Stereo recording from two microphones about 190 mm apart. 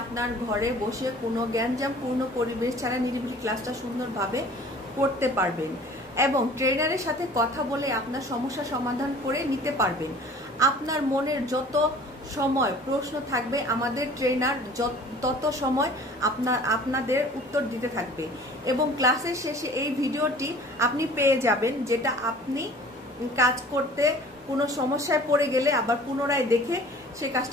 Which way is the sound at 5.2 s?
15° right (ahead or behind).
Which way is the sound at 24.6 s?
15° right (ahead or behind).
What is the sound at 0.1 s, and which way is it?
A woman's voice, 15° right (ahead or behind).